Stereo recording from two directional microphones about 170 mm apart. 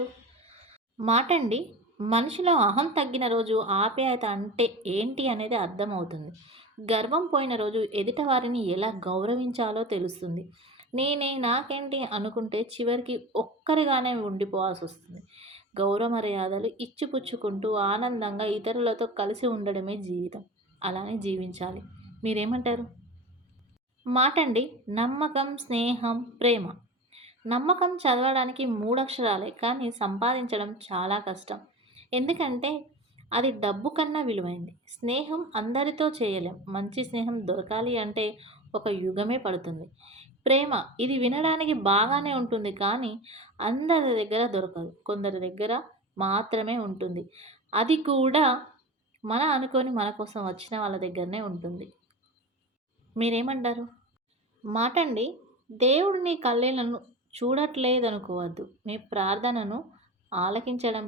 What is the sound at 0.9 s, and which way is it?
Speech, 40° right (ahead or behind).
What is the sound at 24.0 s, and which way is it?
A woman's voice, 40° right (ahead or behind).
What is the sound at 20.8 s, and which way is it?
A woman's voice, 35° right (ahead or behind).